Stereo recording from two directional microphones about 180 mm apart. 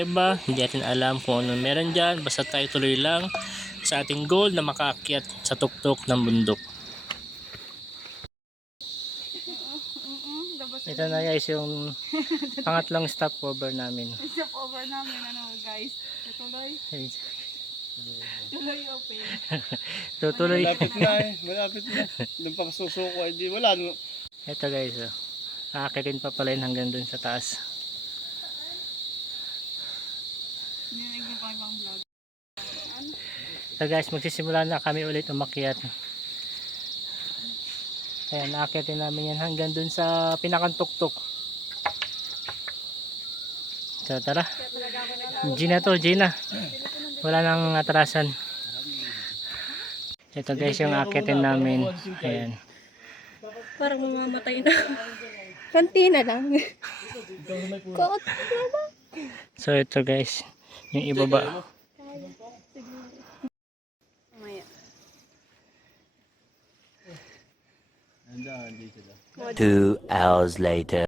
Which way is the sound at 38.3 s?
20° right (ahead or behind).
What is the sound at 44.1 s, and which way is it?
Speech, centre (ahead or behind).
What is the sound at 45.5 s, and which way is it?
Speech, centre (ahead or behind).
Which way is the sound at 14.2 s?
20° right (ahead or behind).